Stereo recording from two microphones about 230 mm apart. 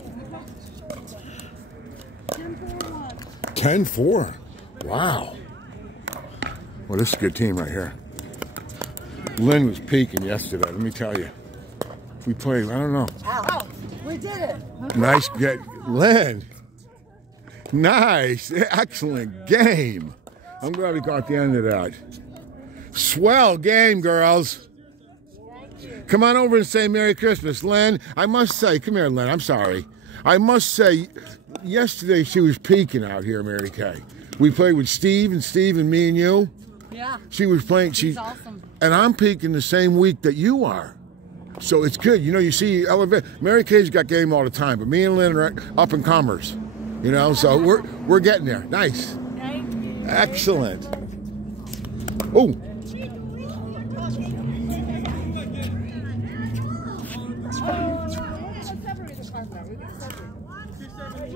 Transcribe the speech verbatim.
ten four. Wow. Well, this is a good team right here. Lynn was peaking yesterday, let me tell you. We played, I don't know. Oh, we did it. Nice get, Lynn. Nice, excellent game. I'm glad we got the end of that. Swell game, girls. Come on over and say Merry Christmas, Lynn. I must say, come here, Lynn, I'm sorry. I must say, yesterday she was peaking out here, Mary Kay. We played with Steve and Steve and me and you. Yeah. She was playing. She's awesome. And I'm peaking the same week that you are. So it's good. You know, you see, elevate. Mary Kay's got game all the time, but me and Lynn are up in commerce. You know, so we're we're getting there. Nice. Thank you. Excellent. Oh.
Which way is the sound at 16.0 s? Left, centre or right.
Right.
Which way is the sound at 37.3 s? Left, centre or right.
Right.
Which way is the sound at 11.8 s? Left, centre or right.
Centre.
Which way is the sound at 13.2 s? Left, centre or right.
Centre.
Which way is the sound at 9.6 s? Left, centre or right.
Centre.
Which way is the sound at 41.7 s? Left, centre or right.
Right.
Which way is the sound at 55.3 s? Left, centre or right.
Left.